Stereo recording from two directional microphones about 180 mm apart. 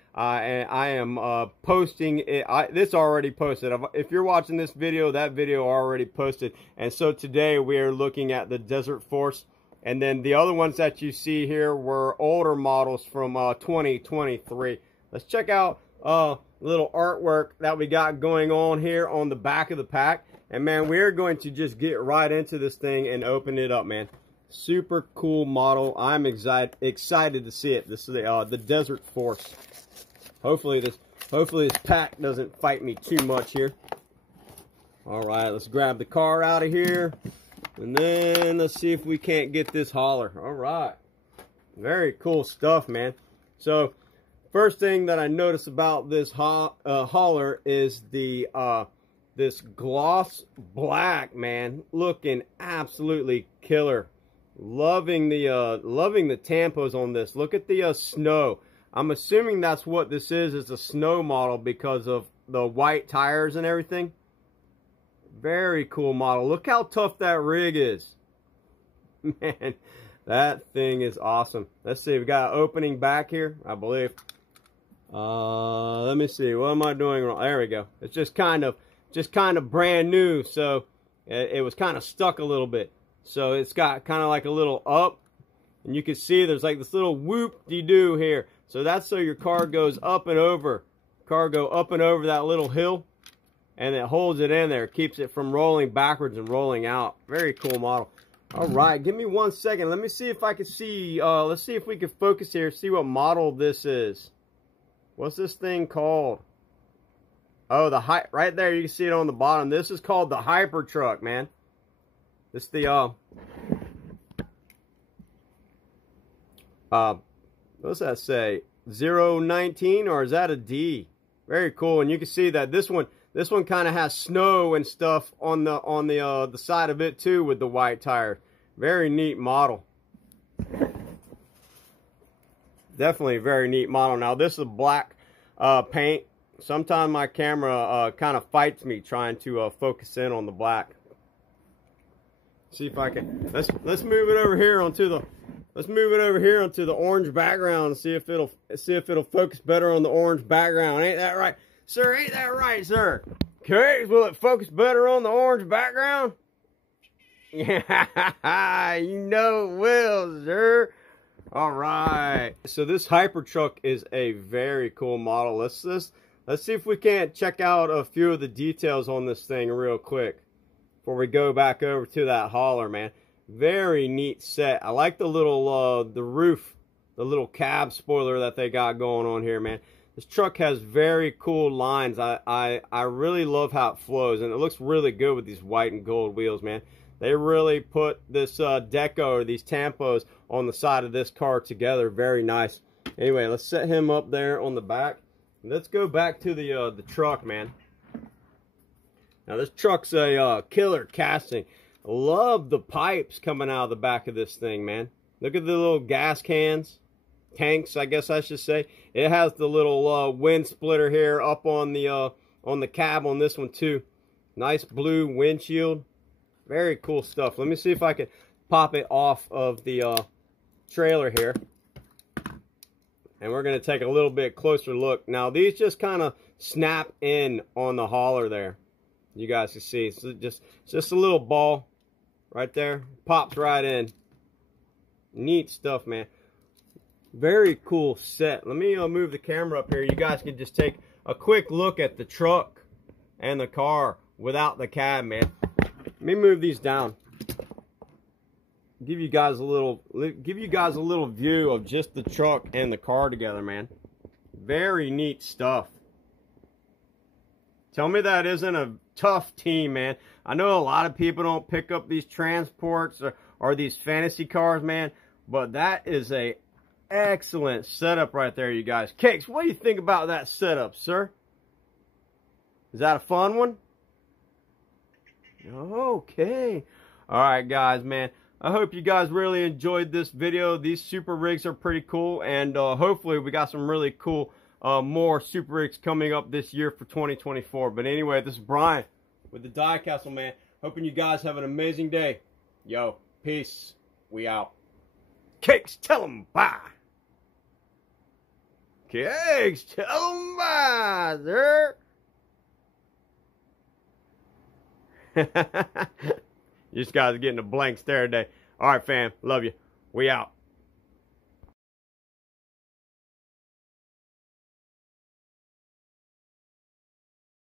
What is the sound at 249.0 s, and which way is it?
Speech, 15° right (ahead or behind).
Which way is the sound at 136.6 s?
5° right (ahead or behind).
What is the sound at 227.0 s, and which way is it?
Speech, 5° right (ahead or behind).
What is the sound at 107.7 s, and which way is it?
Speech, 5° right (ahead or behind).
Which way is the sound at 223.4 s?
5° right (ahead or behind).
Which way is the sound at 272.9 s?
10° right (ahead or behind).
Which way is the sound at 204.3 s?
5° right (ahead or behind).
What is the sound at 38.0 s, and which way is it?
Speech, 45° right (ahead or behind).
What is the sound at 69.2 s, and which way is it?
Speech, 15° right (ahead or behind).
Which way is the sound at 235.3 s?
5° right (ahead or behind).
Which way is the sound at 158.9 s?
Centre (ahead or behind).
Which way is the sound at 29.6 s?
Centre (ahead or behind).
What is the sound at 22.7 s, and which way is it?
Speech, 15° right (ahead or behind).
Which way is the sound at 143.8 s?
45° left (ahead or behind).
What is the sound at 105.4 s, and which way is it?
Speech, 5° right (ahead or behind).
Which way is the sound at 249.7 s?
15° right (ahead or behind).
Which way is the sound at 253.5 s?
10° right (ahead or behind).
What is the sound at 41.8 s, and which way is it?
Speech, 10° right (ahead or behind).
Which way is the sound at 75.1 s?
30° right (ahead or behind).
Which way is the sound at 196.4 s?
5° left (ahead or behind).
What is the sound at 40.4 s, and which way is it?
Speech, 5° right (ahead or behind).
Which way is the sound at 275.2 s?
15° right (ahead or behind).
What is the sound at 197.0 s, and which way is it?
Speech, 15° right (ahead or behind).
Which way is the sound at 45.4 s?
15° right (ahead or behind).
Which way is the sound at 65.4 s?
10° right (ahead or behind).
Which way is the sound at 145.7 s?
45° left (ahead or behind).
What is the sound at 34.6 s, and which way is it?
Speech, 40° right (ahead or behind).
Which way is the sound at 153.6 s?
10° left (ahead or behind).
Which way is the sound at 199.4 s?
5° right (ahead or behind).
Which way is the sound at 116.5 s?
Centre (ahead or behind).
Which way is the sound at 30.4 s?
25° right (ahead or behind).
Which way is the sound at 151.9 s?
50° left (ahead or behind).